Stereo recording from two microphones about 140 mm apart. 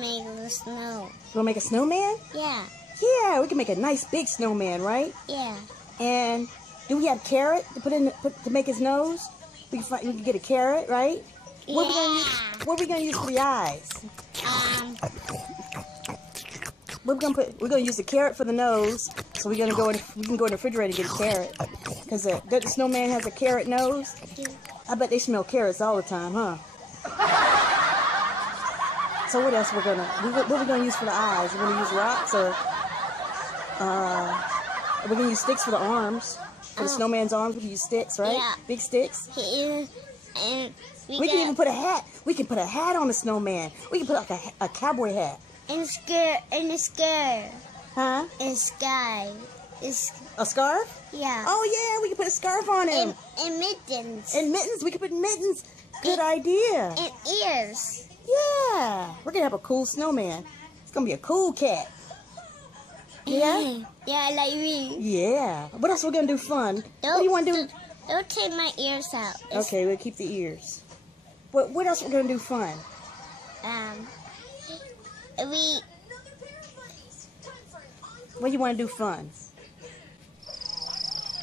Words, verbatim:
Made of the snow. You wanna make a snowman? Yeah. Yeah, we can make a nice big snowman, right? Yeah. And do we have carrot to put in the, put, to make his nose? We can find, we can get a carrot, right? Yeah. What are we gonna use, what are we gonna use for the eyes? Um. We're gonna put. We're gonna use the carrot for the nose. So we're gonna go in. We can go in the refrigerator and get a carrot. Cause the, the snowman has a carrot nose. I bet they smell carrots all the time, huh? So what else we're gonna? What are we gonna use for the eyes? We're gonna use rocks or? Uh, we're gonna use sticks for the arms. For the oh. snowman's arms, we can use sticks, right? Yeah. Big sticks. Yeah. And we, we can even put a hat. We can put a hat on the snowman. We can put like a, a cowboy hat. And a skirt. And a skirt. Huh? And sky. It's a scarf? Yeah. Oh yeah, we can put a scarf on him. And, and mittens. And mittens. We can put mittens. Good and, idea. And ears. Yeah. We're gonna have a cool snowman. It's gonna be a cool cat. Yeah? Yeah, like me. Yeah. What else are we going to do fun? Don't, what do you want to do? Don't, don't take my ears out. It's okay, we'll keep the ears. What What else are we going to do fun? Um, we... What do you want to do fun?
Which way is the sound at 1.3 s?
10° left (ahead or behind).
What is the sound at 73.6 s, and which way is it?
Speech, 25° right (ahead or behind).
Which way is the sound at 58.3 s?
10° left (ahead or behind).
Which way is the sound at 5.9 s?
15° left (ahead or behind).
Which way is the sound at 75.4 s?
30° right (ahead or behind).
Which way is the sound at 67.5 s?
35° right (ahead or behind).